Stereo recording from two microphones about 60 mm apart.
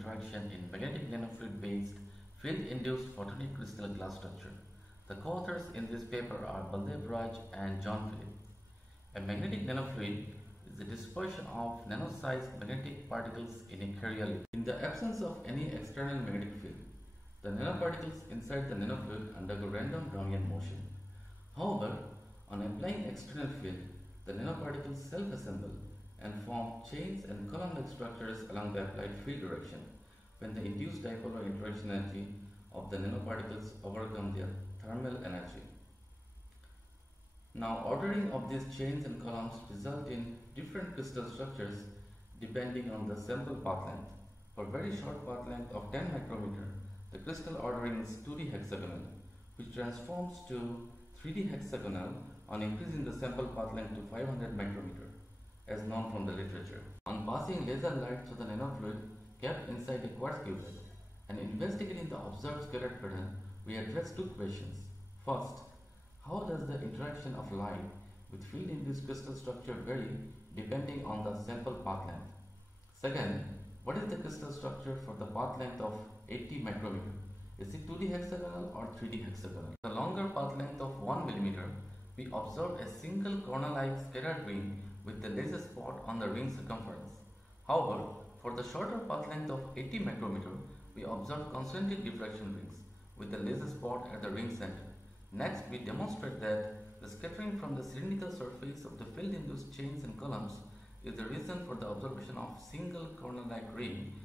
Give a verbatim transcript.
interaction in magnetic nanofluid-based field-induced photonic crystal glass structure. The co-authors in this paper are Baldev Raj and John Philip. A magnetic nanofluid is the dispersion of nano-sized magnetic particles in a carrier liquid. In the absence of any external magnetic field, the nanoparticles inside the nanofluid undergo random Brownian motion. However, on applying external field, the nanoparticles self-assemble and form chains and column-like structures along the applied field direction when the induced dipolar interaction energy of the nanoparticles overcome their thermal energy. Now, ordering of these chains and columns result in different crystal structures depending on the sample path length. For very short path length of ten micrometer, the crystal ordering is two D hexagonal, which transforms to three D hexagonal on increasing the sample path length to five hundred micrometer, as known from the literature. On passing laser light through the nanofluid kept inside a quartz cuvette and investigating the observed scatter pattern, we address two questions. First, how does the interaction of light with field-induced crystal structure vary depending on the sample path length? Second, what is the crystal structure for the path length of eighty micrometer? Is it two D hexagonal or three D hexagonal? The longer path length of one millimeter, we observe a single corner-like scattered ring with the laser spot on the ring circumference. However, for the shorter path length of eighty micrometer, we observe concentric diffraction rings with the laser spot at the ring center. Next, we demonstrate that the scattering from the cylindrical surface of the field-induced chains and columns is the reason for the observation of single corner-like ring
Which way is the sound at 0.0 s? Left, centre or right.
Centre.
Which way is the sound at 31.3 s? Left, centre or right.
Left.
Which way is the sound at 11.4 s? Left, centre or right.
Left.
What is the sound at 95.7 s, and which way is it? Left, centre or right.
A man's voice, centre.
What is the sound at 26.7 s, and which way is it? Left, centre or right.
A man's voice, centre.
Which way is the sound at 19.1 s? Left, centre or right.
Centre.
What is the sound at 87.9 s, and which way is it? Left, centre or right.
A man's voice, centre.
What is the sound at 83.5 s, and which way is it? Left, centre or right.
A man's voice, centre.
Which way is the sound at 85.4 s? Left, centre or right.
Centre.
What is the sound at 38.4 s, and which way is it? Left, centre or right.
A man's voice, centre.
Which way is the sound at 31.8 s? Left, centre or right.
Centre.